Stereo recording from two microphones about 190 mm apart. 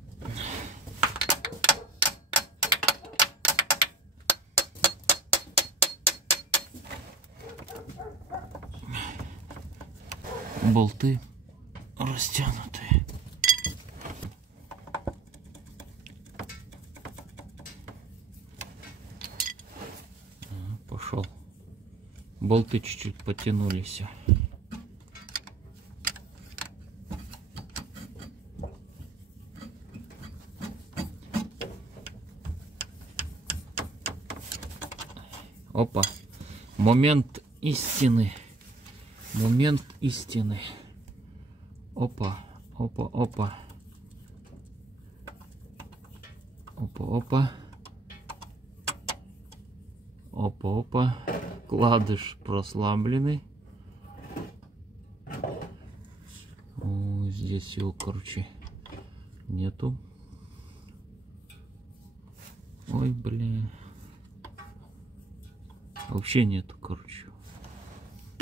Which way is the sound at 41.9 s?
25° right (ahead or behind).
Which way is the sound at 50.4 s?
25° right (ahead or behind).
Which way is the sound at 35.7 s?
30° right (ahead or behind).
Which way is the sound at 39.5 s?
25° right (ahead or behind).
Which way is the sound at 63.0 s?
40° right (ahead or behind).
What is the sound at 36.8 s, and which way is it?
Speech, 35° right (ahead or behind).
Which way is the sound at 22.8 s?
35° right (ahead or behind).